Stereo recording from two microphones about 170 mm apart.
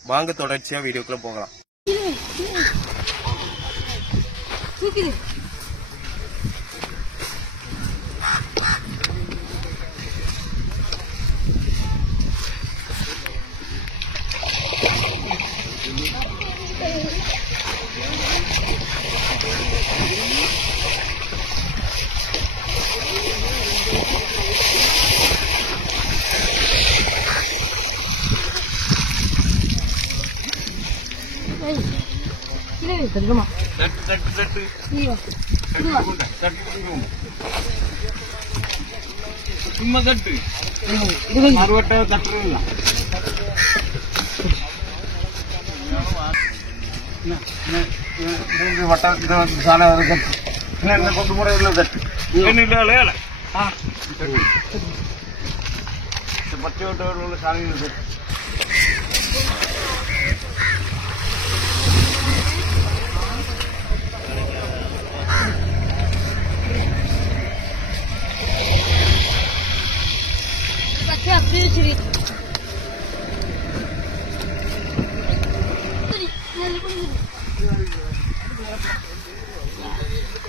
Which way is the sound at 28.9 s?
Centre (ahead or behind).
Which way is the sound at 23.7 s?
40° left (ahead or behind).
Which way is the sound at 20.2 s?
35° left (ahead or behind).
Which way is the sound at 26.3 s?
50° left (ahead or behind).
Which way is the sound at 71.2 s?
40° left (ahead or behind).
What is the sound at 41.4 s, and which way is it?
Speech, 40° right (ahead or behind).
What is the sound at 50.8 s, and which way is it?
Speech, 5° right (ahead or behind).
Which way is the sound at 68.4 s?
45° left (ahead or behind).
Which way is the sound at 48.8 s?
20° right (ahead or behind).